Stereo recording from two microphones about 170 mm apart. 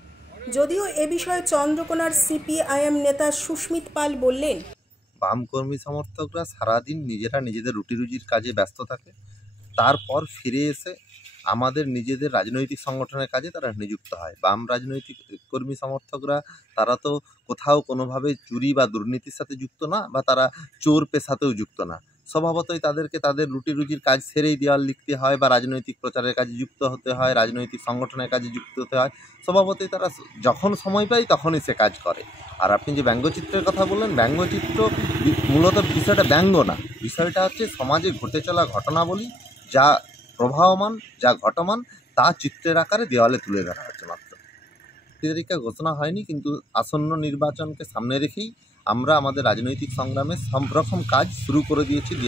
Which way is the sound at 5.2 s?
35° left (ahead or behind).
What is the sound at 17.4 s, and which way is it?
Speech, 35° left (ahead or behind).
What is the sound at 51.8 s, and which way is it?
Speech, 35° left (ahead or behind).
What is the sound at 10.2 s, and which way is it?
Speech, 35° left (ahead or behind).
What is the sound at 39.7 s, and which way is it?
Speech, 35° left (ahead or behind).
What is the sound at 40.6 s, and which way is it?
Speech, 35° left (ahead or behind).